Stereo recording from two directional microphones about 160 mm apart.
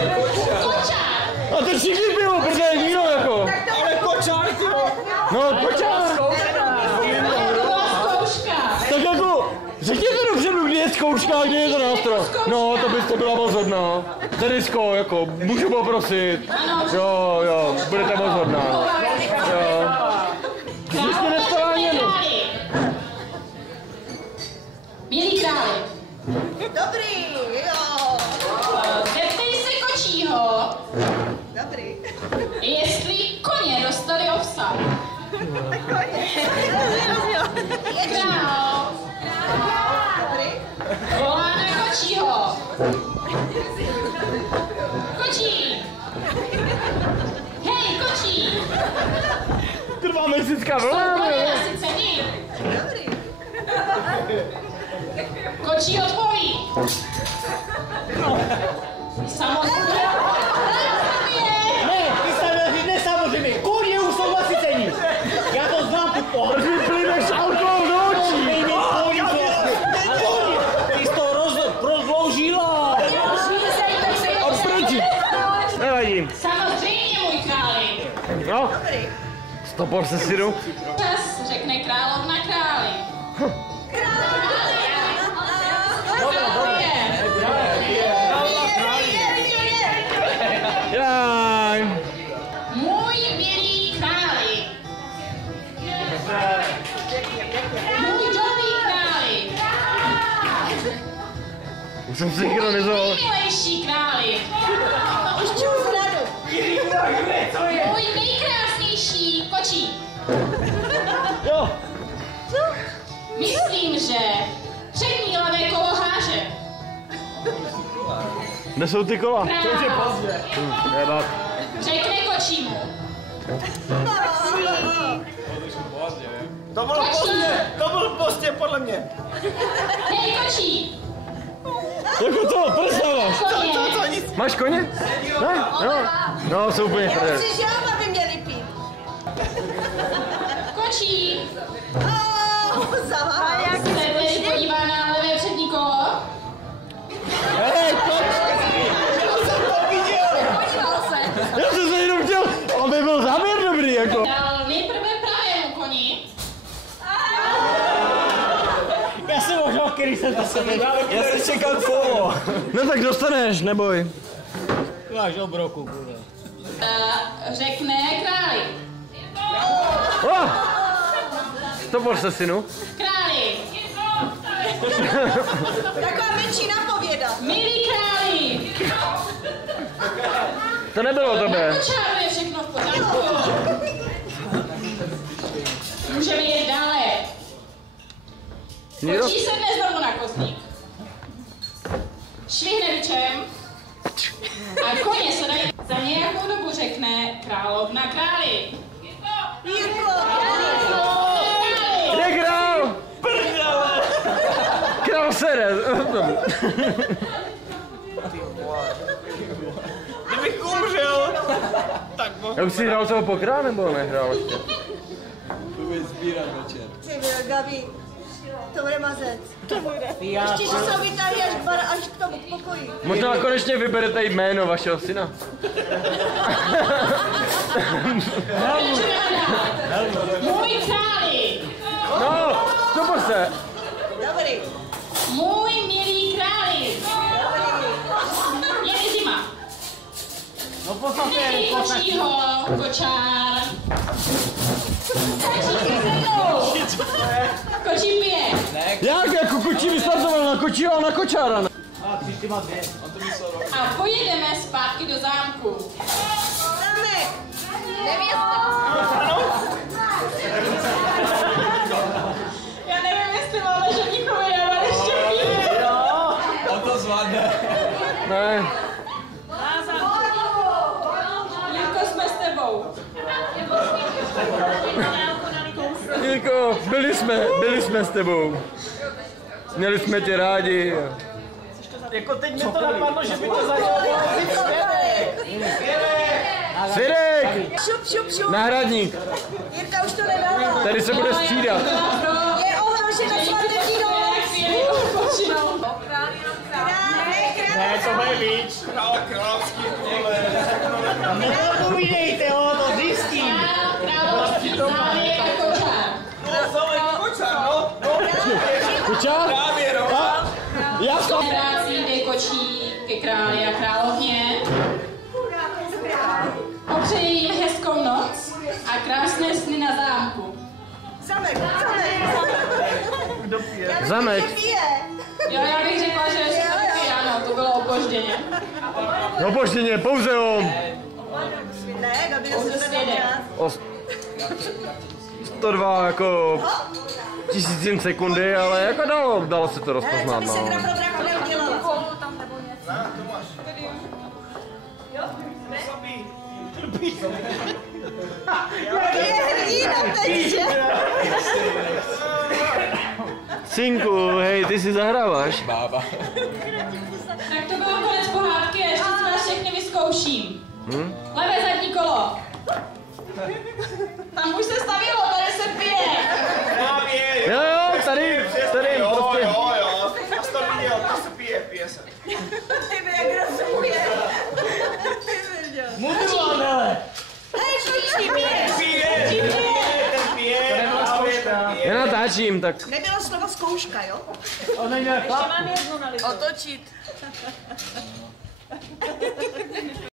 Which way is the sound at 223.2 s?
5° left (ahead or behind).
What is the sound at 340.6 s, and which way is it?
Music, 35° right (ahead or behind).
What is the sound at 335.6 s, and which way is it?
A man's voice, 5° left (ahead or behind).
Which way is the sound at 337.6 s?
5° left (ahead or behind).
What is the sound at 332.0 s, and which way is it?
A woman's voice, 30° right (ahead or behind).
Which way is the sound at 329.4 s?
5° left (ahead or behind).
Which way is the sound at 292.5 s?
30° right (ahead or behind).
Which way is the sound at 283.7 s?
30° right (ahead or behind).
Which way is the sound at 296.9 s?
45° right (ahead or behind).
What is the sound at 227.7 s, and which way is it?
A man's voice, 5° left (ahead or behind).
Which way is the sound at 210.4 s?
Centre (ahead or behind).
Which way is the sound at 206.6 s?
25° left (ahead or behind).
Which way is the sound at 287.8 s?
30° right (ahead or behind).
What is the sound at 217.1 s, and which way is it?
Music, 35° right (ahead or behind).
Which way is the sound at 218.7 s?
30° right (ahead or behind).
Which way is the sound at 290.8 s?
10° left (ahead or behind).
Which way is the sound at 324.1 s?
Centre (ahead or behind).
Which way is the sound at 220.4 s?
30° right (ahead or behind).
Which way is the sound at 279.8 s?
5° left (ahead or behind).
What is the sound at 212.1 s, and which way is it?
A man's voice, 5° left (ahead or behind).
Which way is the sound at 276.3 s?
10° left (ahead or behind).